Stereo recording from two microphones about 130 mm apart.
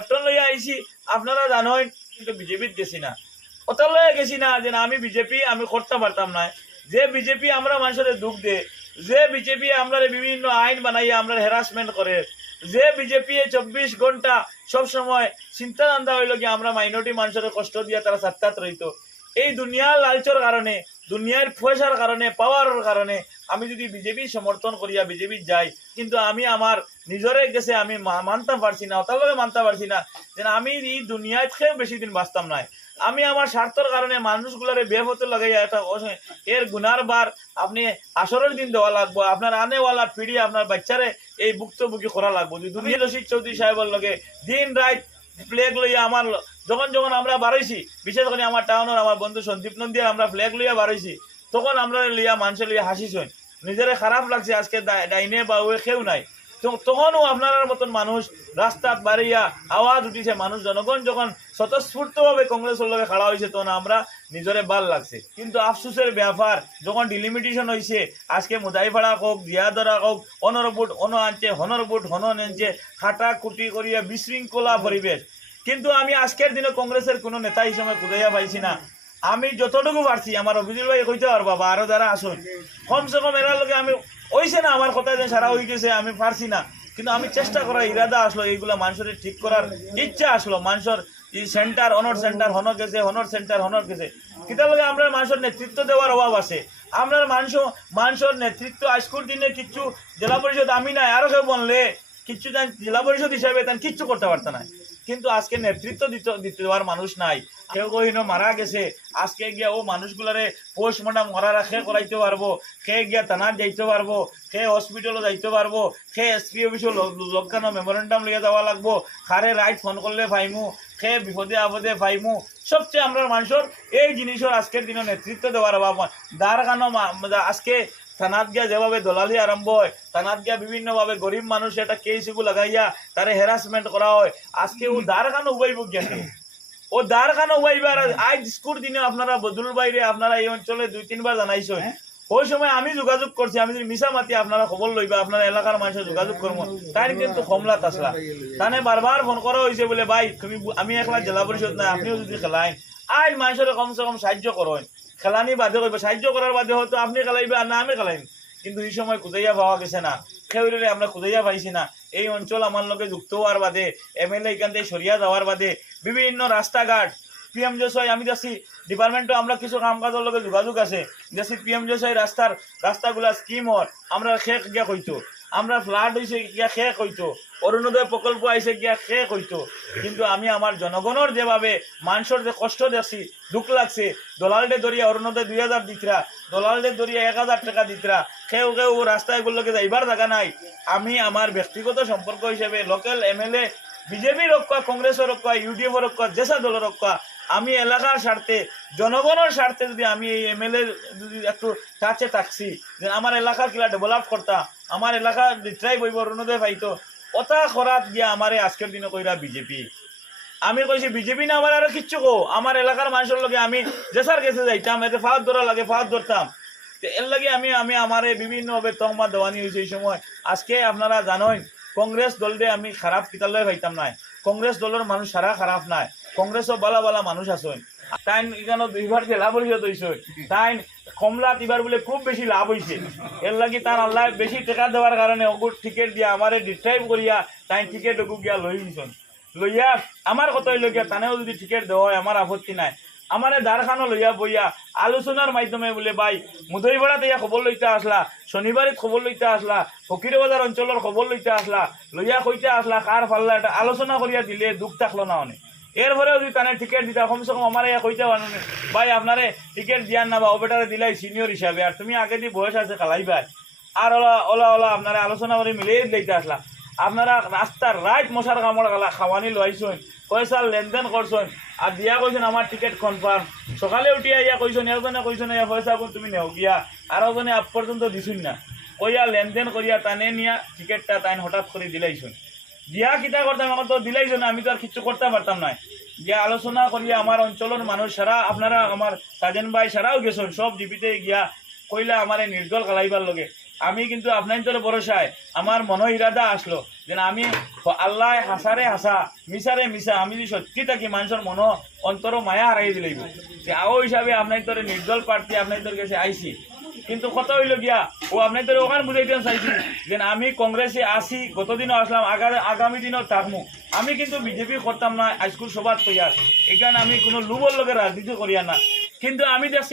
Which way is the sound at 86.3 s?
20° left (ahead or behind).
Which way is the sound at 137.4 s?
20° left (ahead or behind).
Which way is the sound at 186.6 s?
5° left (ahead or behind).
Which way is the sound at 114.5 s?
10° right (ahead or behind).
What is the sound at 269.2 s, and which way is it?
Speech, 10° right (ahead or behind).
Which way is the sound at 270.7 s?
10° right (ahead or behind).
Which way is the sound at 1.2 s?
15° left (ahead or behind).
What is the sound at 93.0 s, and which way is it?
A man's voice, 5° left (ahead or behind).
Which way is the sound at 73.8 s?
15° left (ahead or behind).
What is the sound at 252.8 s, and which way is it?
A man's voice, 5° right (ahead or behind).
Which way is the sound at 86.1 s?
10° left (ahead or behind).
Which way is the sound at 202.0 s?
15° left (ahead or behind).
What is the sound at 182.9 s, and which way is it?
A man's voice, 20° left (ahead or behind).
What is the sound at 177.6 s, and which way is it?
Speech, 15° left (ahead or behind).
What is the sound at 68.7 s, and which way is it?
Speech, 20° left (ahead or behind).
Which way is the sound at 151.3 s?
20° left (ahead or behind).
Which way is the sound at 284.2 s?
45° left (ahead or behind).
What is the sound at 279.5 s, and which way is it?
A man's voice, 45° left (ahead or behind).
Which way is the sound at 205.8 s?
15° left (ahead or behind).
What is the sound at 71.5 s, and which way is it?
Speech, 5° left (ahead or behind).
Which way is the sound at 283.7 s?
5° right (ahead or behind).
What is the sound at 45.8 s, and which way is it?
A man's voice, 20° left (ahead or behind).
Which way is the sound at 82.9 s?
10° left (ahead or behind).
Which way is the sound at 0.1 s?
20° left (ahead or behind).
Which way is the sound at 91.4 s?
20° left (ahead or behind).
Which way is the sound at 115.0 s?
5° left (ahead or behind).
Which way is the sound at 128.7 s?
15° left (ahead or behind).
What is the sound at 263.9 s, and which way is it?
A man's voice, centre (ahead or behind).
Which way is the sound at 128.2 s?
Centre (ahead or behind).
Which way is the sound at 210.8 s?
10° left (ahead or behind).